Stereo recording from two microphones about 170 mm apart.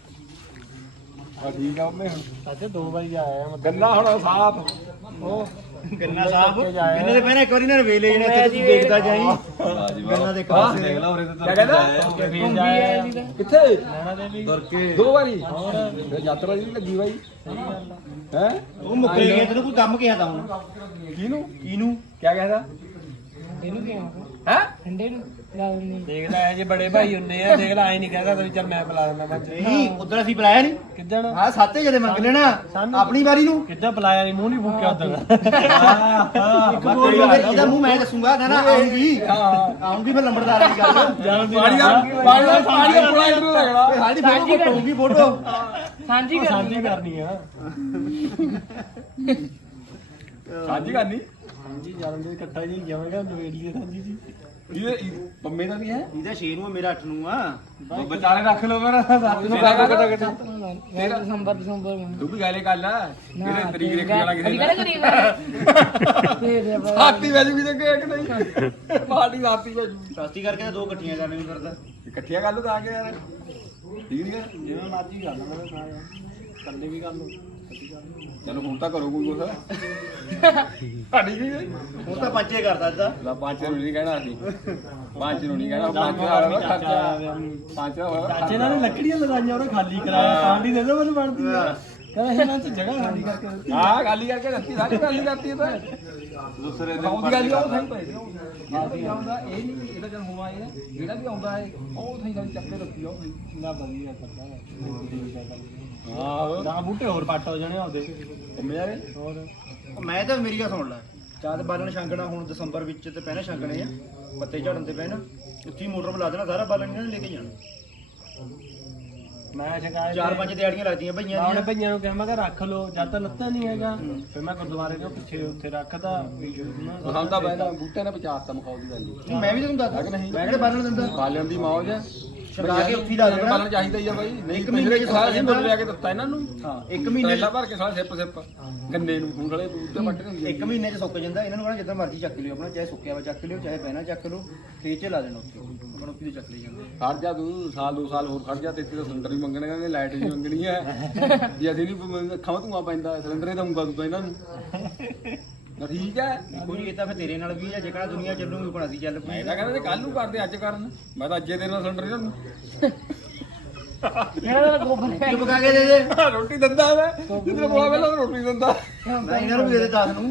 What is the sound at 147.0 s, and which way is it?
A man's voice, centre (ahead or behind).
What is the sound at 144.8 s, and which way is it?
A man's voice, 15° left (ahead or behind).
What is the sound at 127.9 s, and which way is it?
A man's voice, centre (ahead or behind).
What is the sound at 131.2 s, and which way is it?
A man's voice, centre (ahead or behind).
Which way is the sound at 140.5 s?
15° left (ahead or behind).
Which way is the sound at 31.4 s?
15° left (ahead or behind).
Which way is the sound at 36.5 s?
25° left (ahead or behind).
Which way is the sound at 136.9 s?
15° left (ahead or behind).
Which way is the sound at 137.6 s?
Centre (ahead or behind).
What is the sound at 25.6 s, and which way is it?
A man's voice, 60° right (ahead or behind).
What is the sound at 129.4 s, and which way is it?
A man's voice, 15° left (ahead or behind).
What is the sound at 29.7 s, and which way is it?
A man's voice, 30° right (ahead or behind).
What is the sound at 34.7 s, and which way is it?
A man's voice, 40° right (ahead or behind).